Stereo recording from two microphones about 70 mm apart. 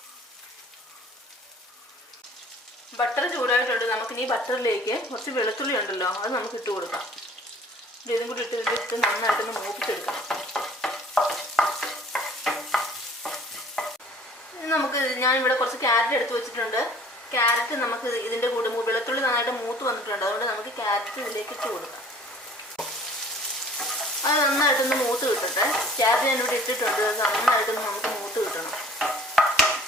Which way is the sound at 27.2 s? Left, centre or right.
Centre.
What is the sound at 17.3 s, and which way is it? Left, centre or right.
Speech, left.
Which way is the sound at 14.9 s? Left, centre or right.
Left.